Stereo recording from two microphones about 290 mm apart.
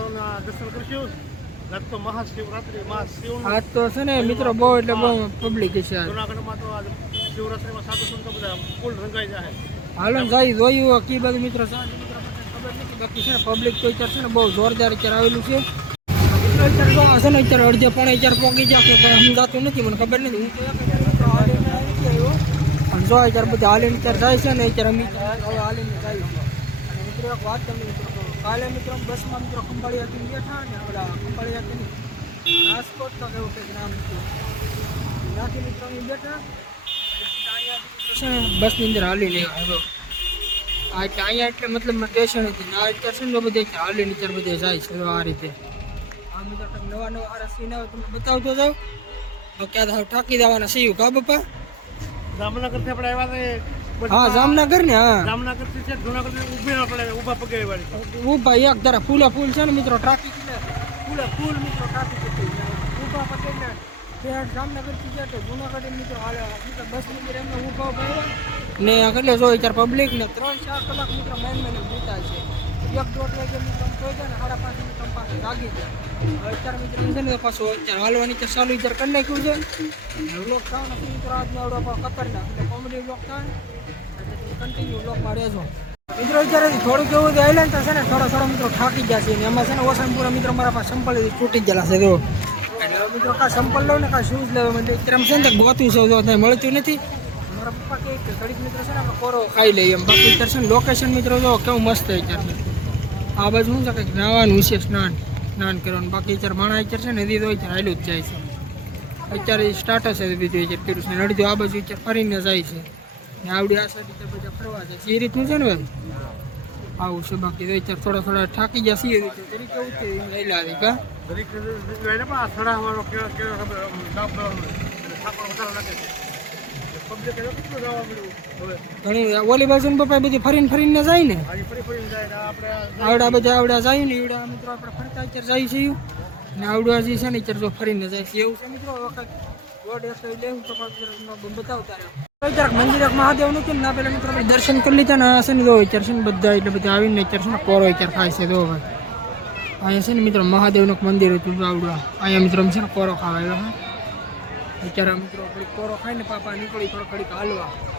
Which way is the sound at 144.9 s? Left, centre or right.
Centre.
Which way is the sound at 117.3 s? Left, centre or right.
Centre.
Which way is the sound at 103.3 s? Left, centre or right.
Centre.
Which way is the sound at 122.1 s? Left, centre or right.
Centre.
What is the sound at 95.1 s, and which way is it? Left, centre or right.
Speech, left.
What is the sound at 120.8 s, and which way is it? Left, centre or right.
Speech, centre.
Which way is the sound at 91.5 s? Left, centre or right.
Centre.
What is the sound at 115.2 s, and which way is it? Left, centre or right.
Speech, centre.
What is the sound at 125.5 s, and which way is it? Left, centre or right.
Speech, right.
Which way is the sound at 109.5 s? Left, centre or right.
Centre.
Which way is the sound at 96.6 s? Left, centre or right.
Centre.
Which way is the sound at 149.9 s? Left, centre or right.
Centre.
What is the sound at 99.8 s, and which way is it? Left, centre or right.
A man's voice, centre.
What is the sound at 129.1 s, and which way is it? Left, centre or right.
Speech, right.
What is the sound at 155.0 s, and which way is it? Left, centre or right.
Speech, centre.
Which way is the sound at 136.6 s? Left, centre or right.
Centre.